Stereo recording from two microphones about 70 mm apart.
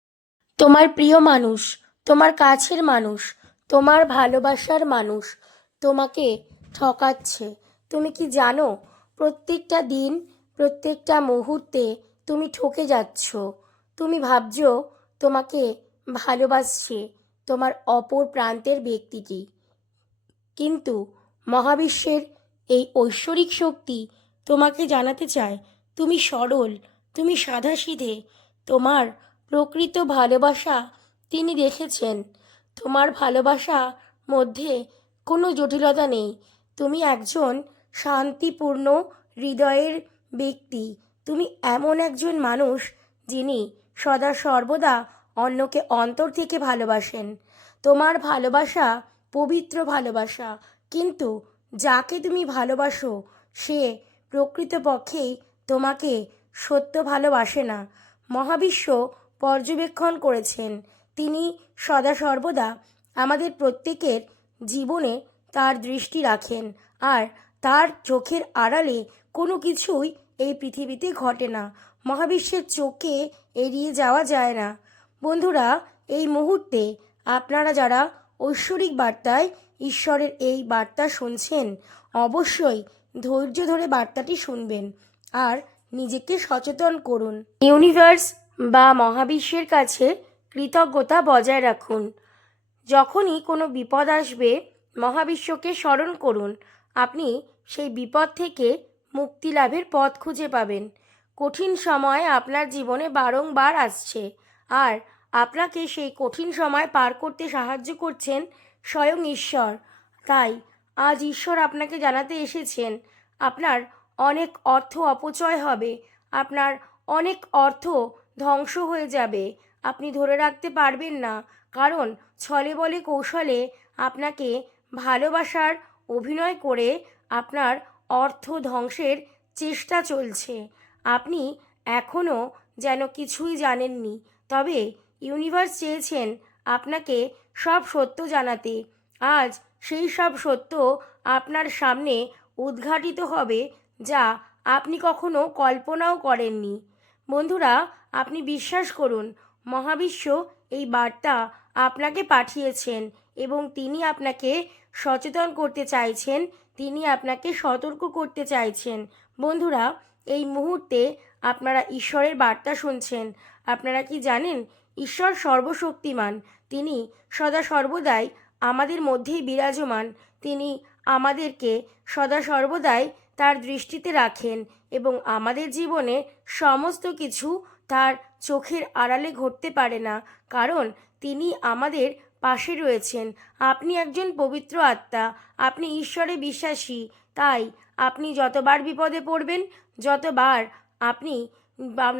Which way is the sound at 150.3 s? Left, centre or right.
Left.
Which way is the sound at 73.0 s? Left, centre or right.
Left.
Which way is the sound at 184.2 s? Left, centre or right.
Left.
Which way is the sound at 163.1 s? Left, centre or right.
Left.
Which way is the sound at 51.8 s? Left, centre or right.
Left.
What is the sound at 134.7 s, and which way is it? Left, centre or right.
A woman's voice, left.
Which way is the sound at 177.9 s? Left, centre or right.
Left.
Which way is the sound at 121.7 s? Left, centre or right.
Left.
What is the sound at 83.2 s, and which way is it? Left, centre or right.
A woman's voice, left.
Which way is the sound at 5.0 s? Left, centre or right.
Left.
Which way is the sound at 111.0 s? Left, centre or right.
Left.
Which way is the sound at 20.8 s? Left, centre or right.
Left.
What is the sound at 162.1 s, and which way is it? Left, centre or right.
Speech, left.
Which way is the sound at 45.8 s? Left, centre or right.
Left.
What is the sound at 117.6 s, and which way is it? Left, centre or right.
A woman's voice, left.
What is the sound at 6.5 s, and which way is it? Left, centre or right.
A woman's voice, left.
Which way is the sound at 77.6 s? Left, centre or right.
Left.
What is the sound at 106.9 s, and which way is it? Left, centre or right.
A woman's voice, left.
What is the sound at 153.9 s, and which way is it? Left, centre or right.
A woman's voice, left.